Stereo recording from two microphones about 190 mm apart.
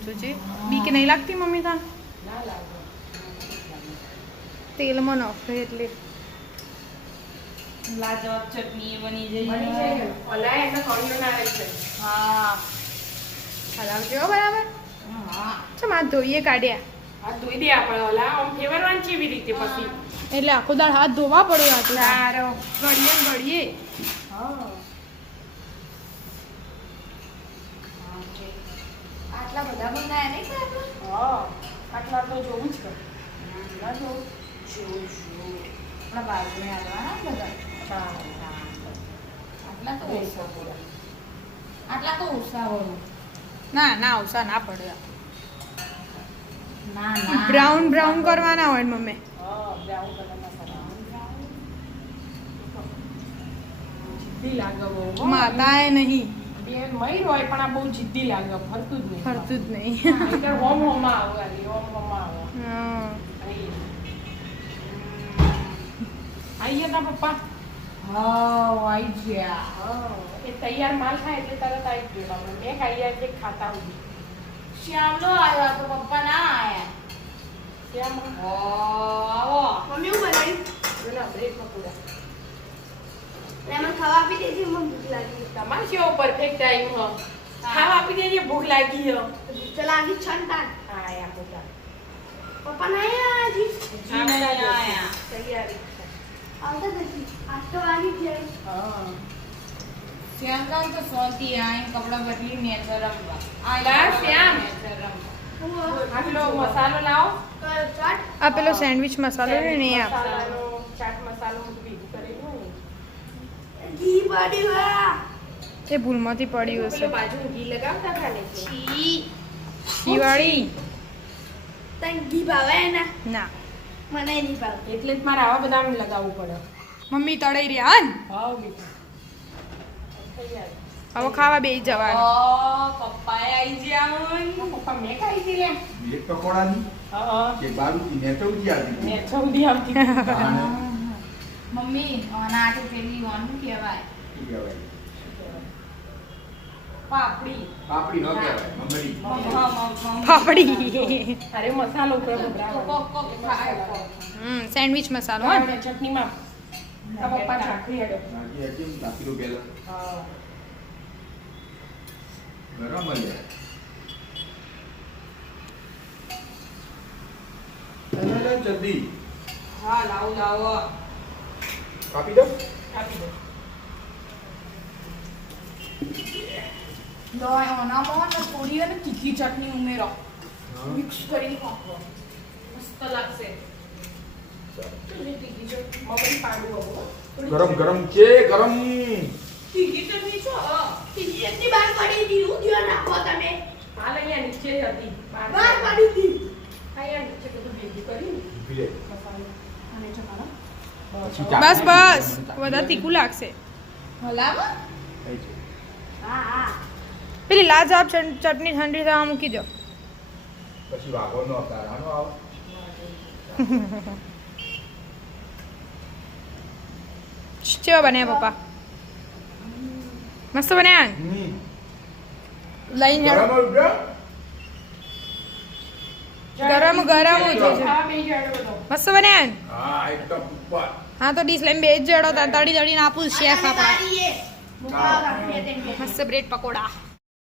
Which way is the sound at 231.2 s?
15° right (ahead or behind).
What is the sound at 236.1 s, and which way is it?
A woman's voice, 5° right (ahead or behind).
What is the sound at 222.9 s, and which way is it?
A woman's voice, 20° right (ahead or behind).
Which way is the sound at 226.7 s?
10° right (ahead or behind).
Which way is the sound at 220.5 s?
10° right (ahead or behind).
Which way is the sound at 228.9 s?
10° right (ahead or behind).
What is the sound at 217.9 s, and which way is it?
A woman's voice, 15° right (ahead or behind).